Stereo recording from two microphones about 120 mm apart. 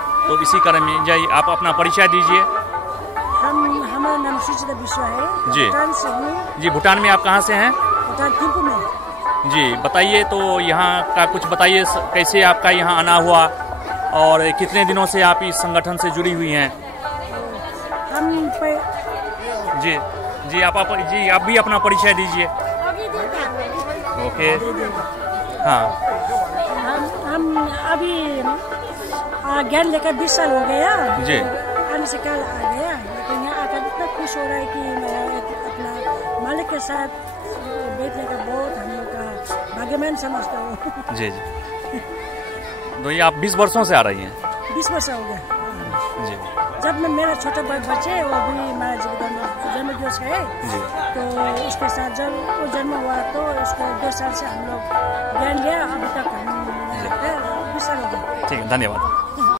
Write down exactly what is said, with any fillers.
तो इसी क्रम में जाइए, आप अपना परिचय दीजिए। हम हमारा नाम सुचिता विश्व है, जी भूटान से हूँ। जी भूटान में आप कहाँ से हैं? भूटान थिम्पू में। जी बताइए, तो यहाँ का कुछ बताइए, कैसे आपका यहाँ आना हुआ और कितने दिनों से आप इस संगठन से जुड़ी हुई हैं? हम पे... जी जी आप, आप जी आप भी अपना परिचय दीजिए। ओके हाँ, हम हम अभी ज्ञान लेकर बीस साल हो गया जी, आने से कल आ गया, लेकिन यहाँ आकर इतना खुश हो रहा है कि मैं अपना मालिक के साथ बैठने का बहुत हम लोग का भाग्यमान समझता हूँ। जी जी, तो ये आप बीस वर्षों से आ रही हैं? बीस वर्ष हो गया जी। जब मैं मेरा छोटा बच्चे वो भी हमारा जन्म दिवस है जी, तो उसके साथ जब वो जन्म हुआ तो उसको दो साल से हम लोग ज्ञान लिया, अभी तक हम बीस साल हो गया। ठीक है, धन्यवाद।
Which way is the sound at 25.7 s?
20° right (ahead or behind).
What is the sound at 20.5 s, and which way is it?
A woman's voice, 15° right (ahead or behind).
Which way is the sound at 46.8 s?
20° right (ahead or behind).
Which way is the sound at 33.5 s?
15° right (ahead or behind).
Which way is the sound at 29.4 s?
10° right (ahead or behind).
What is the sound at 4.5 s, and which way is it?
Speech, 15° right (ahead or behind).